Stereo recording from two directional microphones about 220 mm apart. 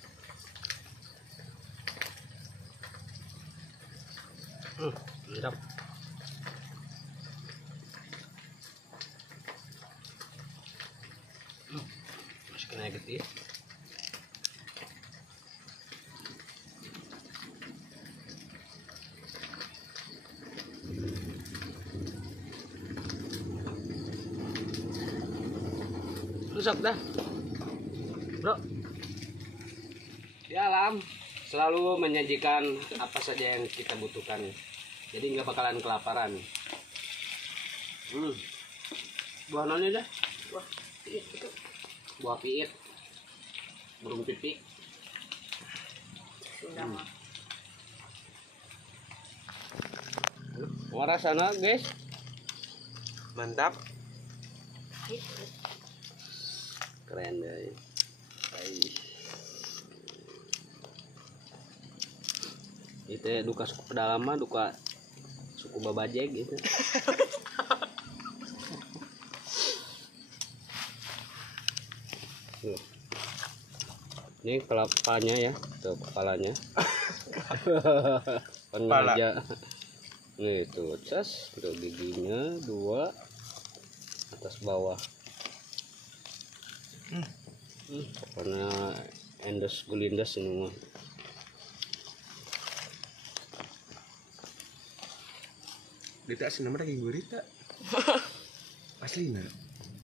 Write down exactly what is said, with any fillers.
Hmm, mantap. Hmm, masukkan air gede. Rusak dah, bro. Ya, alam selalu menyajikan apa saja yang kita butuhkan, jadi nggak bakalan kelaparan. Hmm, buah nonnya dah, buah piit itu, buah piit, burung pipik. Hmm. Warasana guys, mantap. Keren deh. Itu duka suku pedalaman, duka suku babajeg gitu. Ini kelapanya ya, tuh kepalanya. Kepala. Nih tuh cas, tuh giginya dua atas bawah. Hmm. Hmm, pokoknya endos gulindas semua. Dita senama lagi gurita. Asli nah.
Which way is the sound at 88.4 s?
25° right (ahead or behind).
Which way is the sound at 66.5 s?
40° right (ahead or behind).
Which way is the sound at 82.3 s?
25° right (ahead or behind).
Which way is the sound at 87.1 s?
30° right (ahead or behind).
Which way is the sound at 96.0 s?
50° right (ahead or behind).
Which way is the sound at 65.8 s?
20° right (ahead or behind).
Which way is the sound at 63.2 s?
20° right (ahead or behind).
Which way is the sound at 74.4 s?
25° right (ahead or behind).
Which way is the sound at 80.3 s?
25° right (ahead or behind).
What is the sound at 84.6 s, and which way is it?
Speech, 25° right (ahead or behind).